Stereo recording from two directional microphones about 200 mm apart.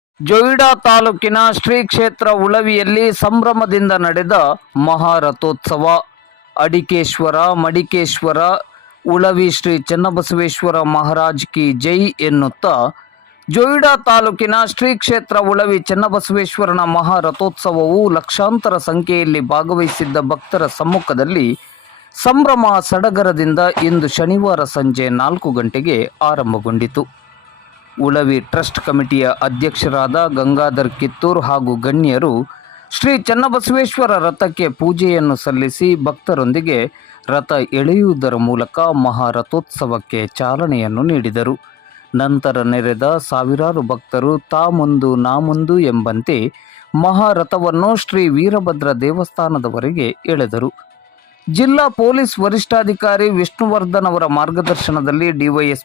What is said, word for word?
ಜೊಯಿಡಾ ತಾಲೂಕಿನ ಶ್ರೀ ಕ್ಷೇತ್ರ ಉಳವಿಯಲ್ಲಿ ಸಂಭ್ರಮದಿಂದ ನಡೆದ ಮಹಾರಥೋತ್ಸವ. ಅಡಿಕೇಶ್ವರ, ಮಡಿಕೇಶ್ವರ, ಉಳವಿ ಶ್ರೀ ಚನ್ನಬಸವೇಶ್ವರ ಮಹಾರಾಜ್ ಕಿ ಜೈ ಎನ್ನುತ್ತಾ ಜೊಯಿಡಾ ತಾಲೂಕಿನ ಶ್ರೀ ಕ್ಷೇತ್ರ ಉಳವಿ ಚನ್ನಬಸವೇಶ್ವರನ ಮಹಾರಥೋತ್ಸವವು ಲಕ್ಷಾಂತರ ಸಂಖ್ಯೆಯಲ್ಲಿ ಭಾಗವಹಿಸಿದ್ದ ಭಕ್ತರ ಸಮ್ಮುಖದಲ್ಲಿ ಸಂಭ್ರಮ ಸಡಗರದಿಂದ ಇಂದು ಶನಿವಾರ ಸಂಜೆ ನಾಲ್ಕು ಗಂಟೆಗೆ ಆರಂಭಗೊಂಡಿತು. ಉಳವಿ ಟ್ರಸ್ಟ್ ಕಮಿಟಿಯ ಅಧ್ಯಕ್ಷರಾದ ಗಂಗಾಧರ್ ಕಿತ್ತೂರ್ ಹಾಗೂ ಗಣ್ಯರು ಶ್ರೀ ಚನ್ನಬಸವೇಶ್ವರ ರಥಕ್ಕೆ ಪೂಜೆಯನ್ನು ಸಲ್ಲಿಸಿ ಭಕ್ತರೊಂದಿಗೆ ರಥ ಎಳೆಯುವುದರ ಮೂಲಕ ಮಹಾರಥೋತ್ಸವಕ್ಕೆ ಚಾಲನೆಯನ್ನು ನೀಡಿದರು. ನಂತರ ನೆರೆದ ಸಾವಿರಾರು ಭಕ್ತರು ತಾ ಮುಂದು ನಾ ಮುಂದು ಎಂಬಂತೆ ಮಹಾರಥವನ್ನು ಶ್ರೀ ವೀರಭದ್ರ ದೇವಸ್ಥಾನದವರೆಗೆ ಎಳೆದರು. ಜಿಲ್ಲಾ ಪೊಲೀಸ್ ವರಿಷ್ಠಾಧಿಕಾರಿ ವಿಷ್ಣುವರ್ಧನ್ ಅವರ ಮಾರ್ಗದರ್ಶನದಲ್ಲಿ ಡಿವೈಎಸ್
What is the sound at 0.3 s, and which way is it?
A man's voice, 35° left (ahead or behind).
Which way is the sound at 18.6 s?
25° left (ahead or behind).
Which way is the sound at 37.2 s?
25° left (ahead or behind).